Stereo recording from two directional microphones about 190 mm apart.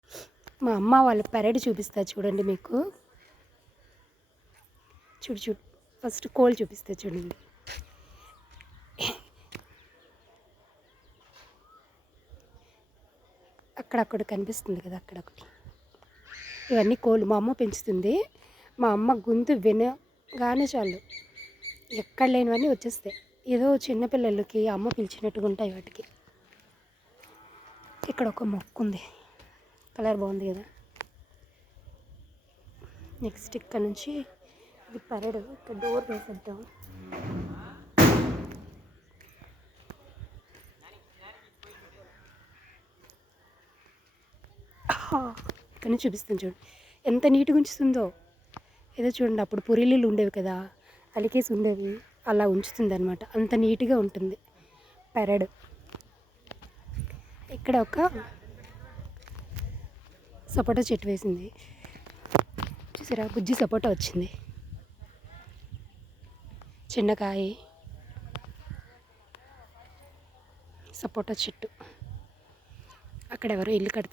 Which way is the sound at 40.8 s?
25° right (ahead or behind).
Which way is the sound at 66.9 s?
Centre (ahead or behind).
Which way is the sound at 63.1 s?
Centre (ahead or behind).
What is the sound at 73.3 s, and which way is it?
Speech, 10° right (ahead or behind).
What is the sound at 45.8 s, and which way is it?
Speech, 5° right (ahead or behind).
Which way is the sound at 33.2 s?
5° right (ahead or behind).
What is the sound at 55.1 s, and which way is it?
Speech, 10° right (ahead or behind).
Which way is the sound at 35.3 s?
20° right (ahead or behind).